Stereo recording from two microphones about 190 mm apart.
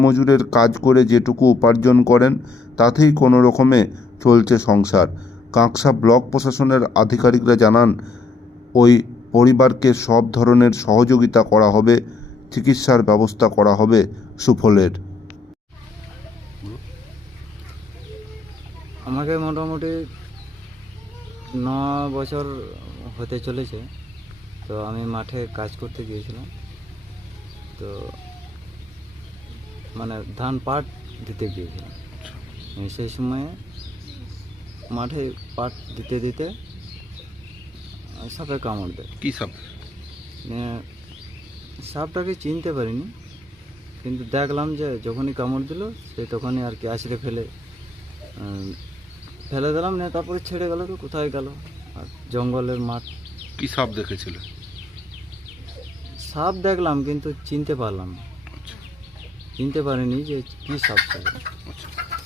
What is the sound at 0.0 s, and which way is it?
A man's voice, 15° left (ahead or behind).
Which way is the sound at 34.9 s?
35° right (ahead or behind).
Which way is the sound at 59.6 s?
30° right (ahead or behind).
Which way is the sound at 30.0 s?
25° right (ahead or behind).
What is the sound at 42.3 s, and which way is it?
Speech, 35° right (ahead or behind).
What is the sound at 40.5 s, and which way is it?
Speech, 30° right (ahead or behind).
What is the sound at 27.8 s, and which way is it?
Speech, 20° right (ahead or behind).